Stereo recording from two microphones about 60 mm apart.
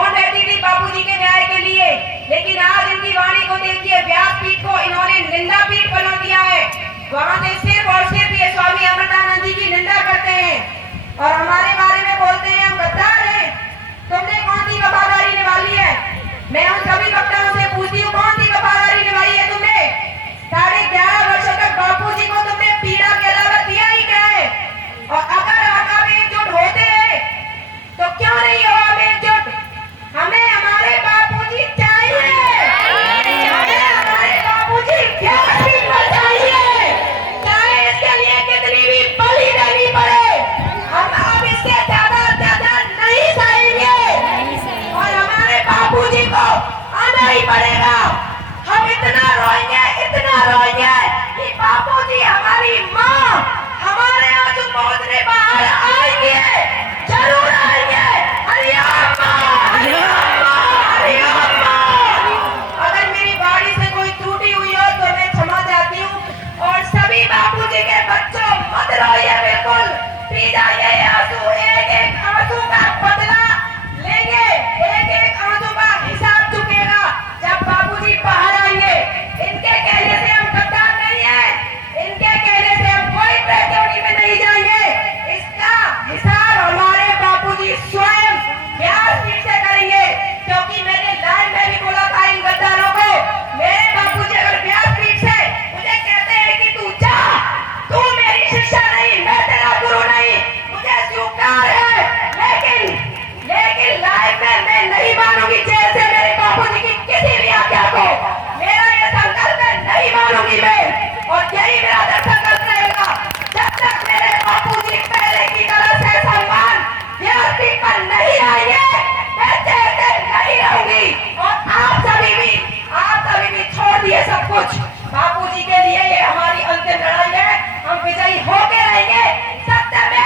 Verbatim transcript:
रहती थी बापूजी के न्याय के लिए, लेकिन आज इनकी वाणी को देखिए, व्यासपीठ को इन्होंने निंदा पीठ बना दिया है। वहाँ से सिर्फ और सिर्फ ये स्वामी अमृतानंद जी की निंदा करते हैं और हमारे बारे में बोलते हैं हम गद्दार हैं। तुमने कौन सी वफादारी निभाई है? मैं उन सभी वक्ताओं से पूछती हूँ, कौन सी वफादारी निभाई है तुमने? साढ़े ग्यारह वर्षों तक बापू जी को तुमने पीड़ा के अलावा दिया ही क्या है? और अगर आका में एकजुट होते हैं तो क्यों नहीं हो हम एकजुट? हमें हमारे बापू जी चाहिए, हमें हमारे बापू जी व्यासपीठ पर चाहिए, चाहे इसके लिए कितनी भी बलि देनी पड़े। हम अब इससे ज्यादा अत्याचार नहीं सहेंगे और हमारे बापू जी को आना ही पड़ेगा। हम इतना रोएंगे, इतना रोएंगे कि बापू जी हमारी माँ हमारे आंसू पोंछने बाहर आएंगे, जरूर आएंगे। हरिओम हरिओम हरिओम। अगर मेरी वाणी से कोई त्रुटि हुई हो तो मैं क्षमा चाहती हूँ। और सभी बापू जी के बच्चों मत रोइए, बिल्कुल पी जाइए आंसू, एक एक आंसू का बदला लेंगे, एक एक आंसू का हिसाब चुकेगा जब बापू जी बाहर आएंगे। इनके कहने से हम गद्दार नहीं है, इनके कहने से हम कोई प्रतियोगी में नहीं जाएंगे। इसका हिसाब हमारे बापूजी स्वयं व्यासपीठ से करेंगे, क्योंकि मैंने लाइन में भी बोला था इन गद्दारों को, मेरे बापूजी अगर व्यासपीठ से मुझे कहते हैं कि तू जा, तू मेरी शिक्षा नहीं, मैं तेरा गुरु नहीं, मुझे स्वीकार है, लेकिन लेकिन लाइफ में मैं नहीं मानूंगी जेल से मेरे बापूजी की किसी भी आज्ञा को। मेरा ये संकल्प है, नहीं मानूंगी मैं, और यही मेरा संकल्प रहेगा जब तक मेरे बापूजी पहले की तरह से सम्मान व्यासपीठ पर नहीं आएंगे, मैं जेल से नहीं रहूंगी। और आप सभी भी आप सभी भी छोड़ दिए सब कुछ बापूजी के लिए, ये हमारी अंतिम लड़ाई है, हम विजयी होके रहेंगे। सत्य में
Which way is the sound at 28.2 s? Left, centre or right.
Left.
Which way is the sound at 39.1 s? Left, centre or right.
Right.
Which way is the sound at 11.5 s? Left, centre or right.
Left.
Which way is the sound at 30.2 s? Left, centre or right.
Left.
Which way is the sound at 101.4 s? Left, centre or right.
Left.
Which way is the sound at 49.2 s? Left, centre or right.
Centre.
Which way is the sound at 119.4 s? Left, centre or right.
Left.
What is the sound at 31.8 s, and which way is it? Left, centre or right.
Child singing, left.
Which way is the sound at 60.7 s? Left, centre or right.
Left.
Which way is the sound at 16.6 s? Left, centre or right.
Left.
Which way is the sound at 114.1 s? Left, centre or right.
Left.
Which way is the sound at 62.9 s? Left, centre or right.
Centre.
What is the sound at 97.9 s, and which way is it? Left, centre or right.
Music, left.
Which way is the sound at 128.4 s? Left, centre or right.
Left.